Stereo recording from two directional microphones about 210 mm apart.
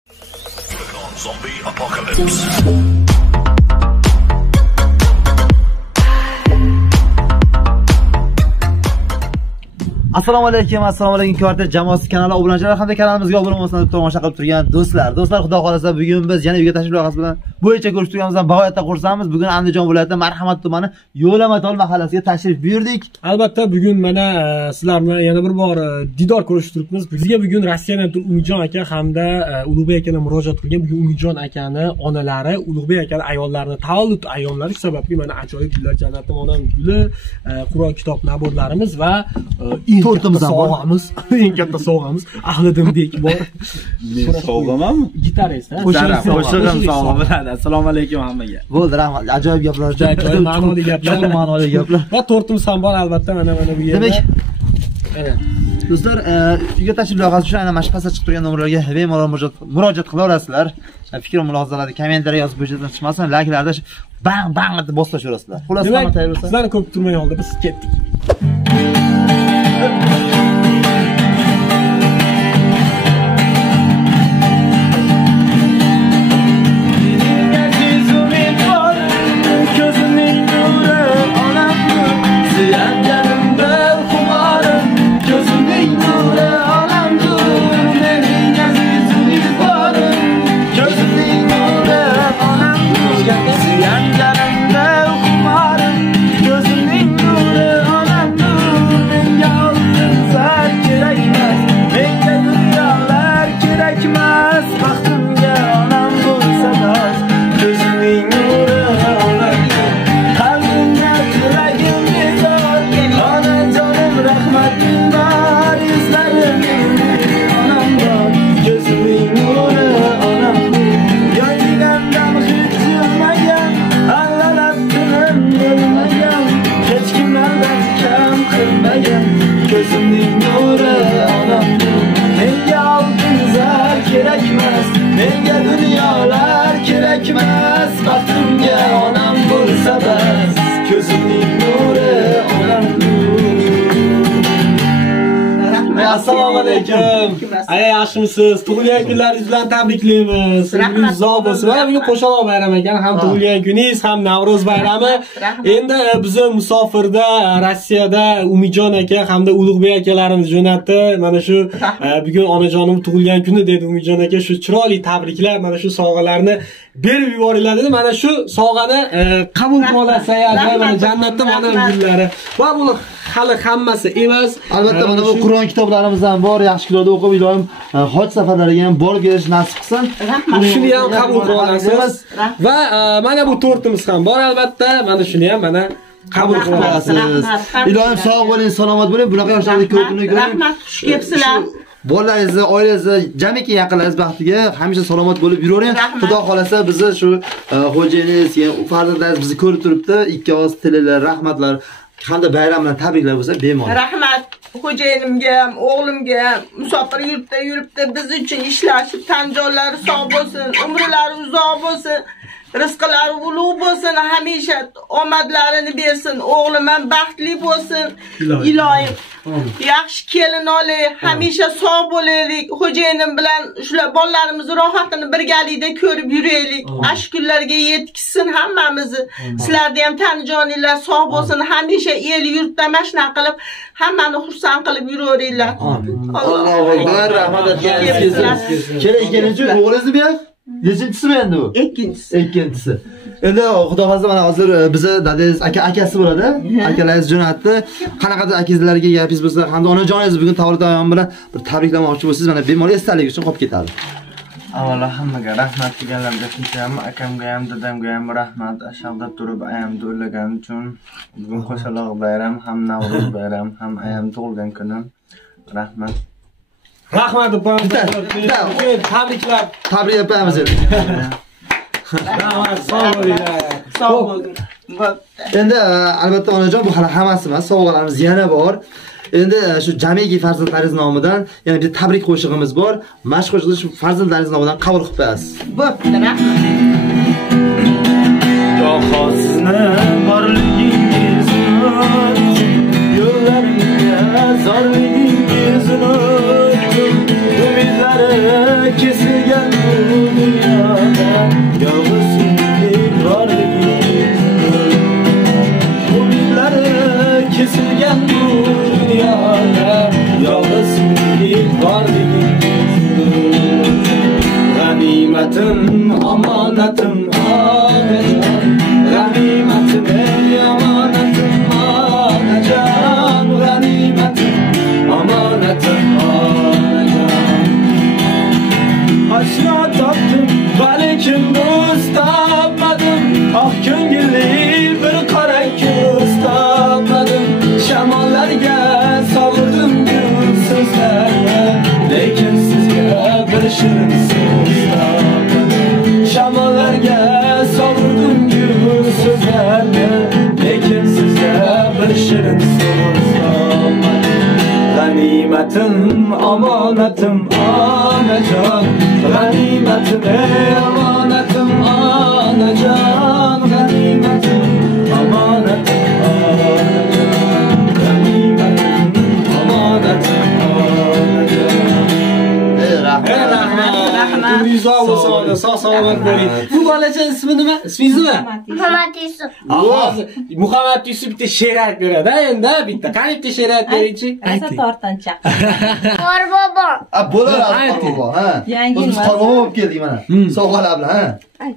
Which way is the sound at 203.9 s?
5° left (ahead or behind).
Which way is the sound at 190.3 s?
5° left (ahead or behind).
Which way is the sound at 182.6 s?
50° right (ahead or behind).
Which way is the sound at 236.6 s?
45° right (ahead or behind).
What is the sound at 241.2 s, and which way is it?
A woman's voice, 5° right (ahead or behind).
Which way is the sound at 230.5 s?
5° left (ahead or behind).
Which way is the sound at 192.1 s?
55° right (ahead or behind).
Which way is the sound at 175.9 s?
25° right (ahead or behind).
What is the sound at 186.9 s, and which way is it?
A man's voice, 35° right (ahead or behind).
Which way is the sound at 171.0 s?
55° right (ahead or behind).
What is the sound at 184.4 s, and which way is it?
Speech, 55° right (ahead or behind).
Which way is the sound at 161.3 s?
35° right (ahead or behind).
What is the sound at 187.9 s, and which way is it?
Speech, 40° right (ahead or behind).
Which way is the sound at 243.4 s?
15° right (ahead or behind).